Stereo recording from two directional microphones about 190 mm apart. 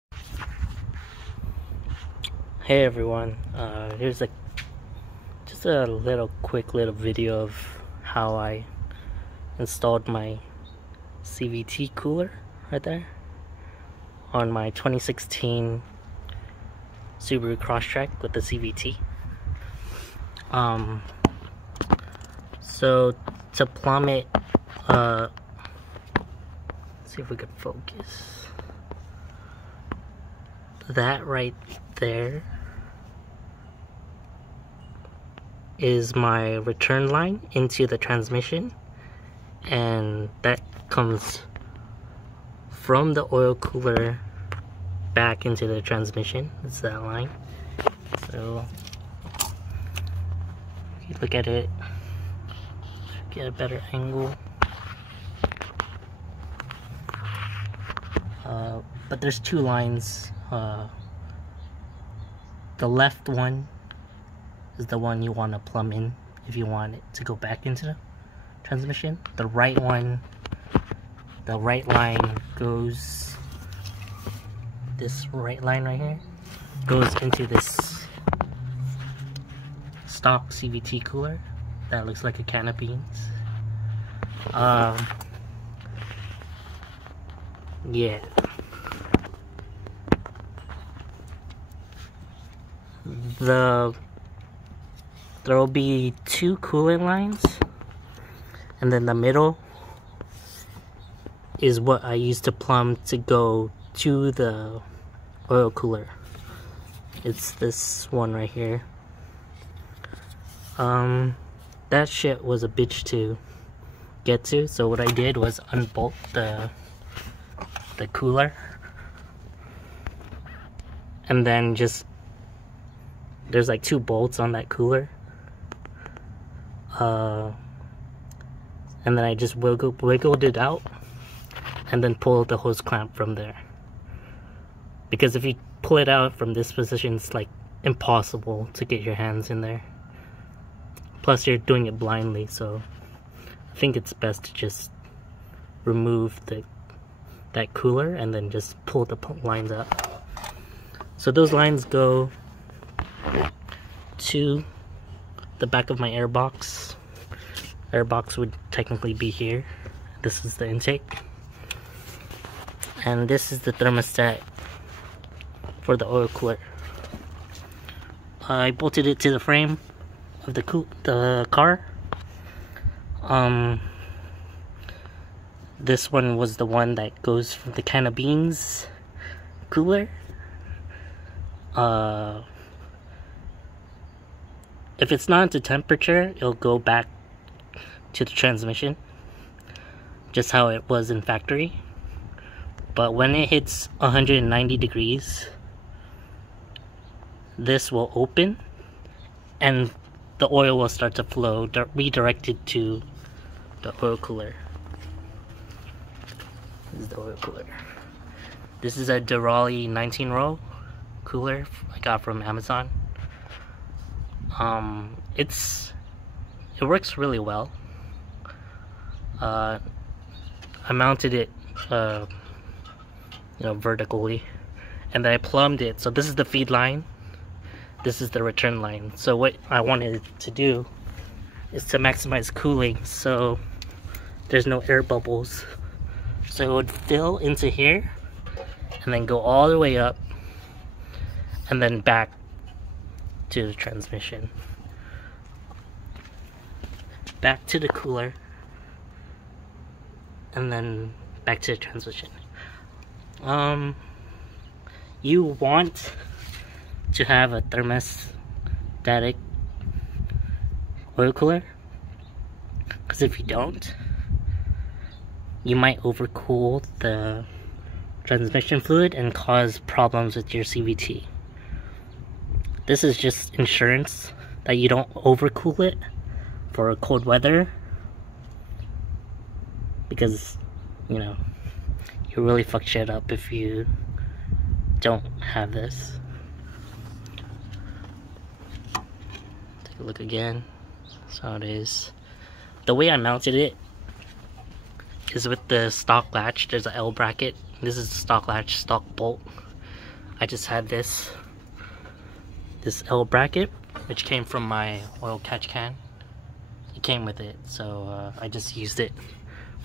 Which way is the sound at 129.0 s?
10° right (ahead or behind).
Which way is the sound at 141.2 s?
5° right (ahead or behind).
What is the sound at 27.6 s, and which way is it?
Speech, 15° right (ahead or behind).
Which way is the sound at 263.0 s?
10° right (ahead or behind).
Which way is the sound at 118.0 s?
5° right (ahead or behind).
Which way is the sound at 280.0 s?
30° right (ahead or behind).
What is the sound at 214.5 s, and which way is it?
Speech, centre (ahead or behind).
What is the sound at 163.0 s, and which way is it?
Speech, 10° right (ahead or behind).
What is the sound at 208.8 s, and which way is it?
Speech, 5° left (ahead or behind).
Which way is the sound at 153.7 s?
5° left (ahead or behind).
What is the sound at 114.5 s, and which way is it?
Speech, 10° left (ahead or behind).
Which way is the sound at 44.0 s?
10° right (ahead or behind).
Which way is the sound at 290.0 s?
20° left (ahead or behind).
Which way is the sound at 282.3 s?
Centre (ahead or behind).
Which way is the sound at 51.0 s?
5° left (ahead or behind).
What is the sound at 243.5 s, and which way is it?
Speech, 10° right (ahead or behind).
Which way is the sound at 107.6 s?
5° left (ahead or behind).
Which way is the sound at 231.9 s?
5° left (ahead or behind).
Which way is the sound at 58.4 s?
15° right (ahead or behind).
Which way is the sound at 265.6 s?
5° right (ahead or behind).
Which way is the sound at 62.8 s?
20° right (ahead or behind).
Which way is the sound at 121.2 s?
5° right (ahead or behind).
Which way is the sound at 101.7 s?
Centre (ahead or behind).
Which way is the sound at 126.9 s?
5° right (ahead or behind).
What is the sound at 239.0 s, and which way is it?
Speech, 5° right (ahead or behind).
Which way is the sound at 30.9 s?
10° right (ahead or behind).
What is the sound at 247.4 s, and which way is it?
Speech, 5° right (ahead or behind).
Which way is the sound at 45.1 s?
10° right (ahead or behind).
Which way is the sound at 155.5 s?
10° right (ahead or behind).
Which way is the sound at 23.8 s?
10° left (ahead or behind).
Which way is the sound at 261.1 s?
10° right (ahead or behind).